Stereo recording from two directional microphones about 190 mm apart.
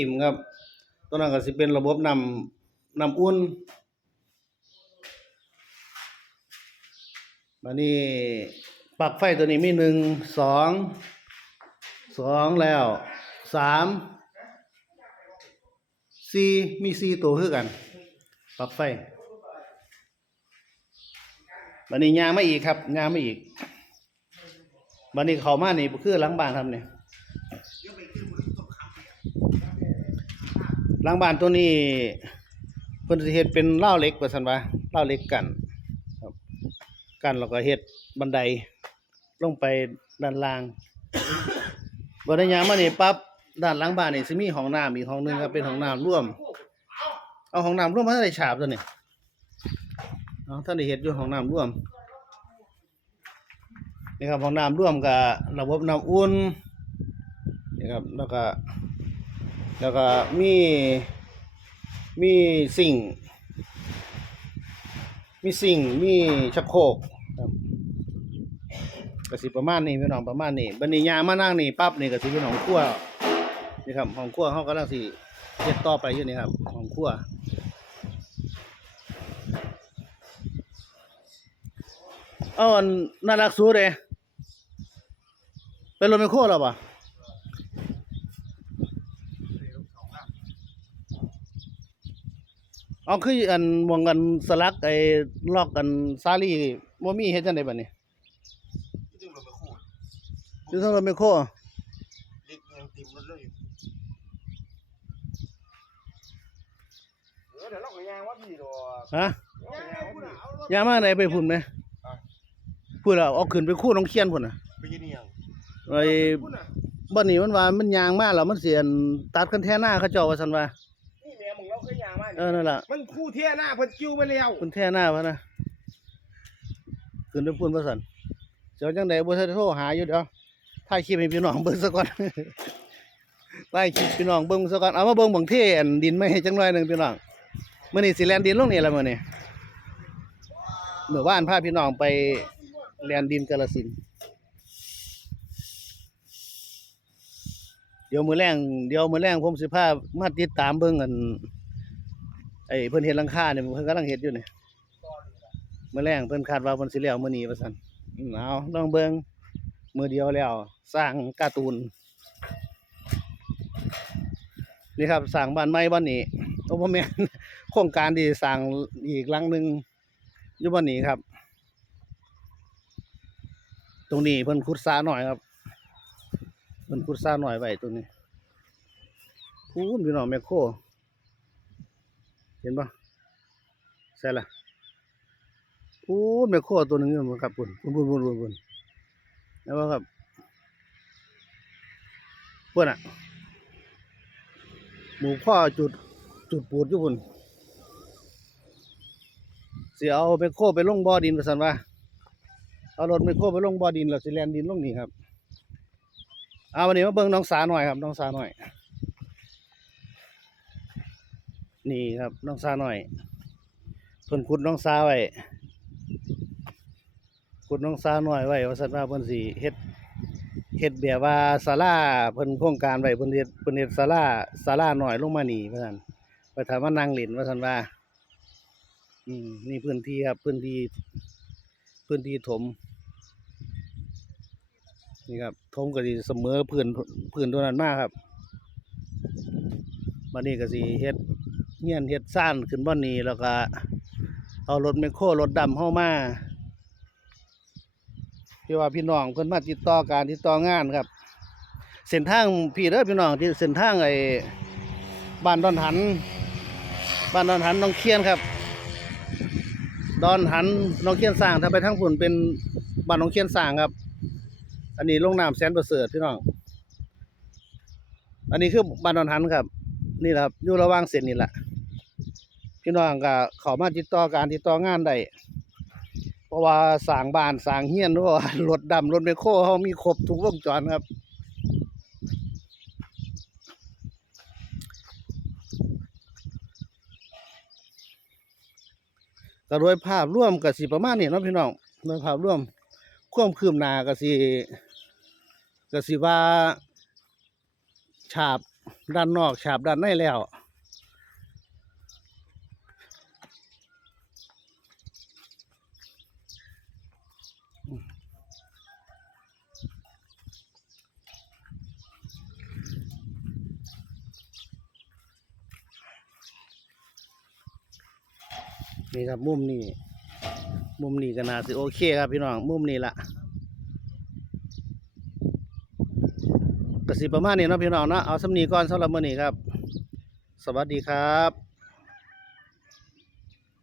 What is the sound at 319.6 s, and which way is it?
Speech, 15° right (ahead or behind).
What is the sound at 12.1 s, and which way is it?
Speech, 10° left (ahead or behind).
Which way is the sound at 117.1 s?
20° left (ahead or behind).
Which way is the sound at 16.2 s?
5° left (ahead or behind).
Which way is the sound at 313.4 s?
10° right (ahead or behind).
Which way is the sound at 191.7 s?
70° right (ahead or behind).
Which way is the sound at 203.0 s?
5° right (ahead or behind).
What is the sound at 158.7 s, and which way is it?
Speech, 5° left (ahead or behind).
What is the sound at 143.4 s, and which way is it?
Speech, 20° left (ahead or behind).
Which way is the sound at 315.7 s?
5° right (ahead or behind).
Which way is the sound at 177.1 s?
Centre (ahead or behind).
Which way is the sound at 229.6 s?
Centre (ahead or behind).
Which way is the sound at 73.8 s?
Centre (ahead or behind).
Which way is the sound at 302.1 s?
70° left (ahead or behind).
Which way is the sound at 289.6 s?
10° right (ahead or behind).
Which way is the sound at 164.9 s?
Centre (ahead or behind).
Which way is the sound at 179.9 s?
10° left (ahead or behind).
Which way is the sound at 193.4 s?
70° right (ahead or behind).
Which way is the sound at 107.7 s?
10° left (ahead or behind).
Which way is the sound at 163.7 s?
65° left (ahead or behind).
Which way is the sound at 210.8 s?
20° right (ahead or behind).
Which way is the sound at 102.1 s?
65° right (ahead or behind).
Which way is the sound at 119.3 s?
20° left (ahead or behind).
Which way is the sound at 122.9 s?
65° left (ahead or behind).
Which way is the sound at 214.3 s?
Centre (ahead or behind).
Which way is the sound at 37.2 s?
Centre (ahead or behind).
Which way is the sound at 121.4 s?
25° right (ahead or behind).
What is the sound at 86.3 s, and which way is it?
Speech, 15° right (ahead or behind).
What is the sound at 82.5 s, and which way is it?
Speech, 10° left (ahead or behind).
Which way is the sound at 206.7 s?
5° right (ahead or behind).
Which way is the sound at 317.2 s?
15° right (ahead or behind).